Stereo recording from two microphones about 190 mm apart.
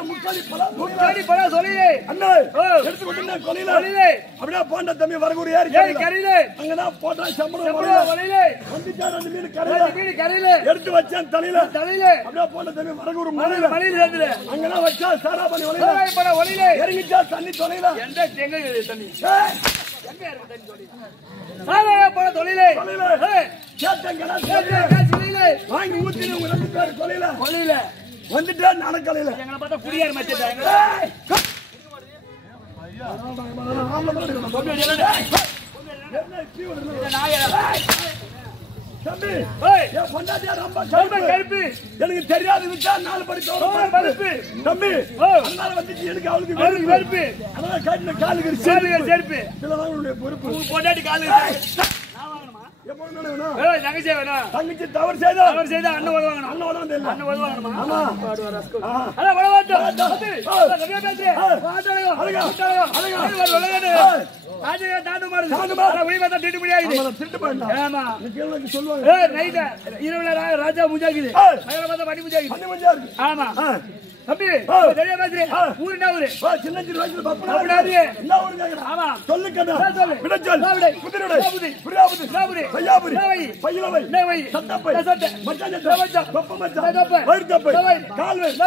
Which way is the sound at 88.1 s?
Centre (ahead or behind).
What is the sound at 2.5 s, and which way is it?
A man's voice, 10° right (ahead or behind).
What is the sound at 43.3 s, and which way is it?
A man's voice, 15° left (ahead or behind).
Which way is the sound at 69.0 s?
Centre (ahead or behind).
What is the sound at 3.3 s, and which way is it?
A man's voice, centre (ahead or behind).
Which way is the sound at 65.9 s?
10° right (ahead or behind).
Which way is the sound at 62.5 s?
10° left (ahead or behind).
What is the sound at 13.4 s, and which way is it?
Speech, 10° left (ahead or behind).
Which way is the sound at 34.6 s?
Centre (ahead or behind).